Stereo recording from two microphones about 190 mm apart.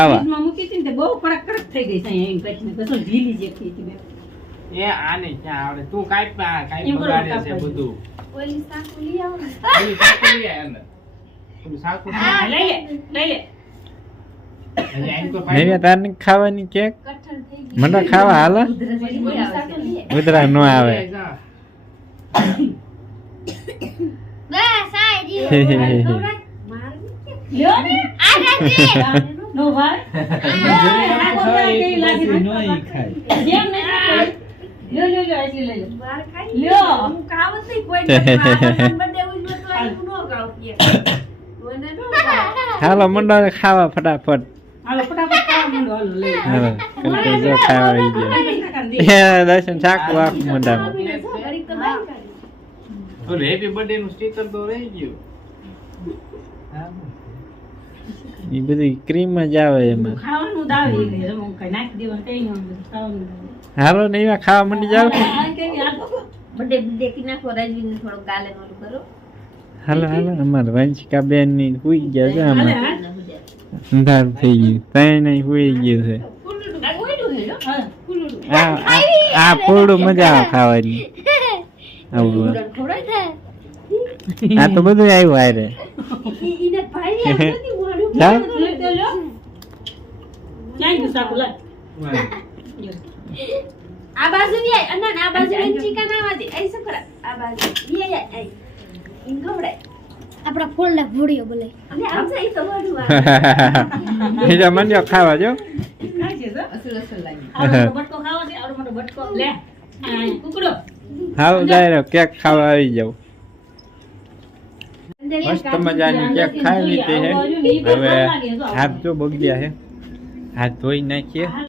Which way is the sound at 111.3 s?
10° right (ahead or behind).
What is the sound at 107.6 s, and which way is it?
A woman's voice, 5° right (ahead or behind).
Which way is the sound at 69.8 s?
5° right (ahead or behind).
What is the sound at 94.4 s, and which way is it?
A woman's voice, 5° left (ahead or behind).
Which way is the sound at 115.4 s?
5° right (ahead or behind).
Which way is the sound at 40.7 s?
30° left (ahead or behind).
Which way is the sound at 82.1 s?
15° right (ahead or behind).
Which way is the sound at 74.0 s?
25° right (ahead or behind).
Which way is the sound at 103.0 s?
5° right (ahead or behind).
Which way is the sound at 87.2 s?
5° right (ahead or behind).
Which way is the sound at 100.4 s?
30° right (ahead or behind).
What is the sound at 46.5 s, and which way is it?
A child's voice, 5° right (ahead or behind).